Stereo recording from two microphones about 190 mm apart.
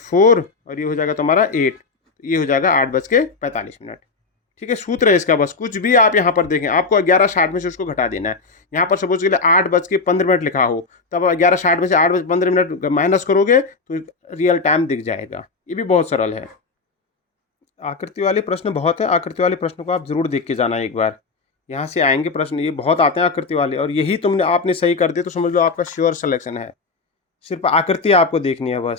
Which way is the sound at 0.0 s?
40° left (ahead or behind).